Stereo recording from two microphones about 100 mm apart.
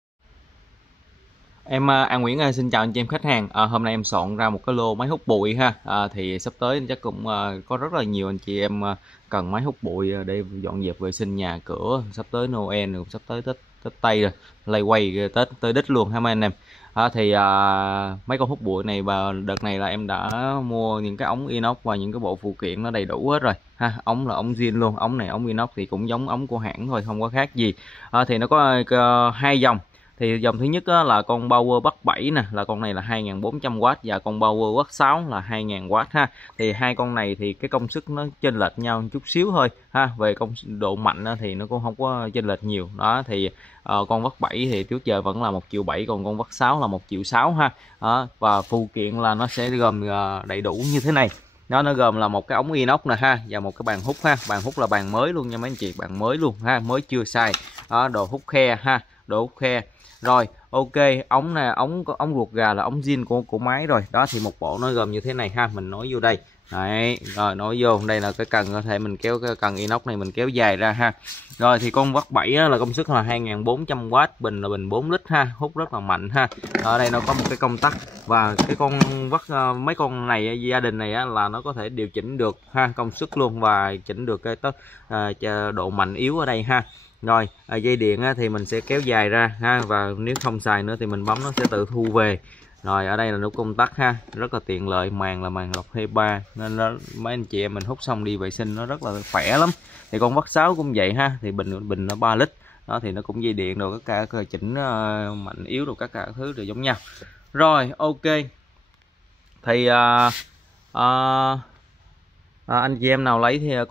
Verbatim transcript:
Em An Nguyễn xin chào anh chị em khách hàng. À, hôm nay em soạn ra một cái lô máy hút bụi ha. À, thì sắp tới chắc cũng uh, có rất là nhiều anh chị em uh, cần máy hút bụi để dọn dẹp vệ sinh nhà cửa. Sắp tới Noel rồi, sắp tới Tết Tết Tây rồi, lay quay Tết tới đích luôn ha mấy anh em. À, thì uh, mấy con hút bụi này và đợt này là em đã mua những cái ống inox và những cái bộ phụ kiện nó đầy đủ hết rồi ha. Ống là ống zin luôn, ống này ống inox thì cũng giống ống của hãng thôi, không có khác gì. À, thì nó có uh, hai dòng. Thì dòng thứ nhất là con Power Buck bảy nè, là con này là hai nghìn bốn trăm oát, và con Power Buck sáu là hai nghìn oát ha. Thì hai con này thì cái công suất nó chênh lệch nhau một chút xíu thôi ha. Về công độ mạnh thì nó cũng không có chênh lệch nhiều. Đó thì uh, con Buck bảy thì trước giờ vẫn là một triệu bảy, còn con Buck sáu là một triệu sáu ha. Đó, và phụ kiện là nó sẽ gồm uh, đầy đủ như thế này. Nó nó gồm là một cái ống inox nè ha, và một cái bàn hút ha. Bàn hút là bàn mới luôn nha mấy anh chị, bàn mới luôn ha, mới chưa xài. Đó, đồ hút khe ha, đồ hút khe. Rồi, ok, ống nè, ống ống ruột gà là ống zin của của máy rồi. Đó thì một bộ nó gồm như thế này ha, mình nối vô đây. Đấy, rồi nối vô, đây là cái cần có thể mình kéo cái cần inox này mình kéo dài ra ha. Rồi thì con Buck bảy là công suất là hai nghìn bốn trăm oát, bình là bình bốn lít ha, hút rất là mạnh ha. Ở đây nó có một cái công tắc, và cái con Buck mấy con này gia đình này á, là nó có thể điều chỉnh được ha, công suất luôn, và chỉnh được cái tốc à, độ mạnh yếu ở đây ha. Rồi à, dây điện á, thì mình sẽ kéo dài ra ha, và nếu không xài nữa thì mình bấm nó sẽ tự thu về. Rồi ở đây là nút công tắc ha, rất là tiện lợi. Màn là màn lọc hai ba, nên nó, mấy anh chị em mình hút xong đi vệ sinh nó rất là khỏe lắm. Thì con Buck sáu cũng vậy ha, thì bình bình nó ba lít. Đó thì nó cũng dây điện rồi các cả chỉnh uh, mạnh yếu rồi các cả thứ đều giống nhau. Rồi ok. Thì uh, uh, uh, anh chị em nào lấy thì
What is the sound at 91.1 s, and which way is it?
Speech, 15° left (ahead or behind).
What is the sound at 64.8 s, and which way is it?
Speech, 15° left (ahead or behind).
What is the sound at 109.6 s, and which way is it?
Speech, 5° right (ahead or behind).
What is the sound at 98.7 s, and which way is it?
Speech, 20° left (ahead or behind).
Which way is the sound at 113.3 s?
10° left (ahead or behind).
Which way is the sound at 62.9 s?
Centre (ahead or behind).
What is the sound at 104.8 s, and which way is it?
Speech, 20° left (ahead or behind).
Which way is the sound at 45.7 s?
Centre (ahead or behind).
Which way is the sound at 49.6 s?
5° left (ahead or behind).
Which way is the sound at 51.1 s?
5° right (ahead or behind).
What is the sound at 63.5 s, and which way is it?
Speech, 30° left (ahead or behind).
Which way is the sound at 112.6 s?
30° right (ahead or behind).